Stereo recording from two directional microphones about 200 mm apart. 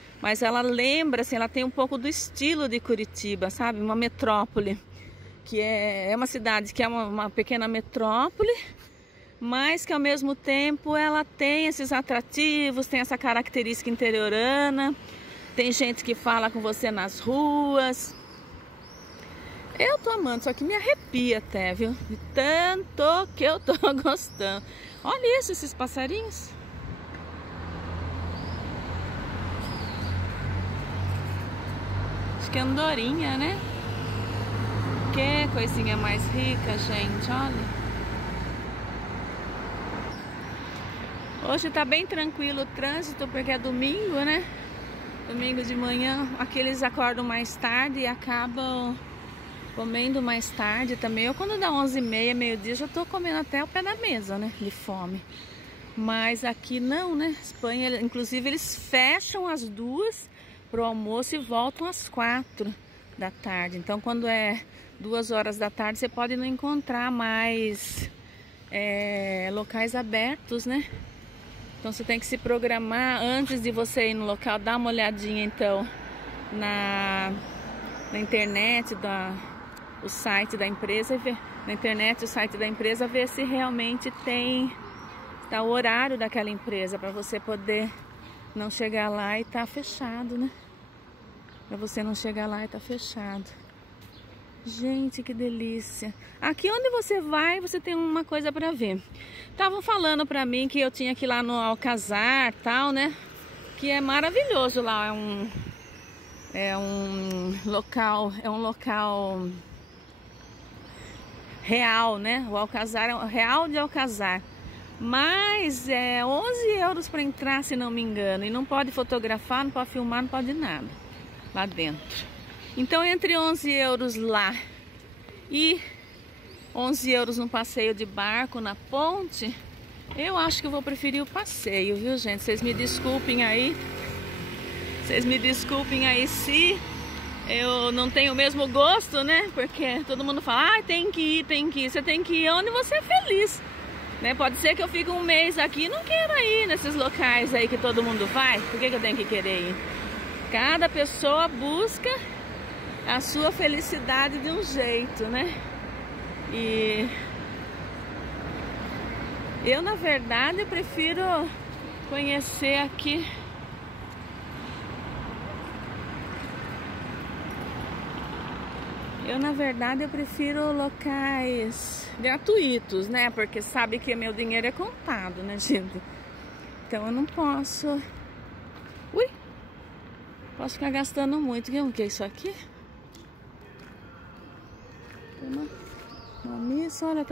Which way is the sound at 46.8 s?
15° left (ahead or behind).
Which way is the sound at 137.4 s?
5° right (ahead or behind).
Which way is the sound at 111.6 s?
10° left (ahead or behind).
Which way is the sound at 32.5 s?
5° left (ahead or behind).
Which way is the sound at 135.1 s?
15° left (ahead or behind).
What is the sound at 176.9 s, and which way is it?
Speech, 15° left (ahead or behind).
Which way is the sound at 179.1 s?
15° left (ahead or behind).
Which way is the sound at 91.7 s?
10° left (ahead or behind).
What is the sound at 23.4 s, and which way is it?
Speech, 10° right (ahead or behind).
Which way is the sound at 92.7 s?
25° left (ahead or behind).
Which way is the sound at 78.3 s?
10° left (ahead or behind).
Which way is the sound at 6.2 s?
Centre (ahead or behind).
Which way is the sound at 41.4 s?
10° left (ahead or behind).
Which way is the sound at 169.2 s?
10° left (ahead or behind).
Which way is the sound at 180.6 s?
5° right (ahead or behind).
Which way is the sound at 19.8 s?
15° left (ahead or behind).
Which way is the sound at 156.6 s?
5° left (ahead or behind).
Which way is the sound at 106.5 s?
15° left (ahead or behind).